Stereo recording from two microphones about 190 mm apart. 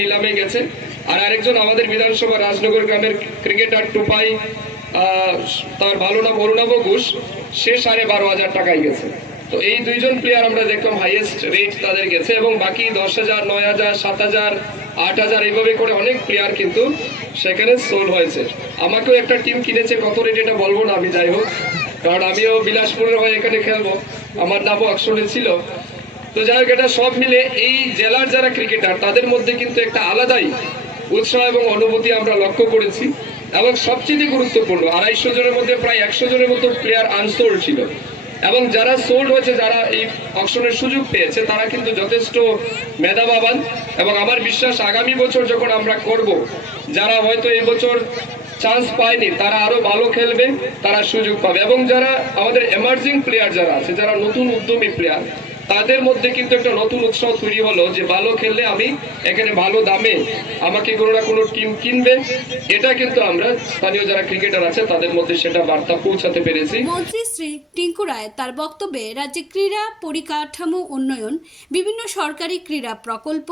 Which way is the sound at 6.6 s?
45° right (ahead or behind).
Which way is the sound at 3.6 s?
50° right (ahead or behind).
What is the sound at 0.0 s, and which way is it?
A man's voice, 50° right (ahead or behind).